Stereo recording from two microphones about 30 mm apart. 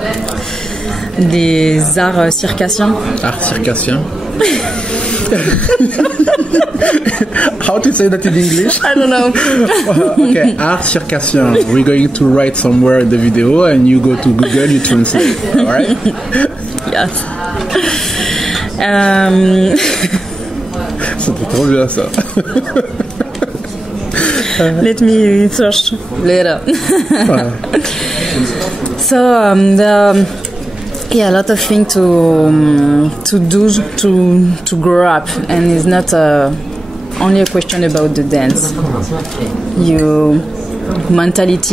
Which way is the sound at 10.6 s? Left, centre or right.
Left.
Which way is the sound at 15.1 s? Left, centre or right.
Centre.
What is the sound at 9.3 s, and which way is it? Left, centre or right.
A woman's voice, left.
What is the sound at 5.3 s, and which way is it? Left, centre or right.
Speech, left.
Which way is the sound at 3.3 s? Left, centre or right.
Left.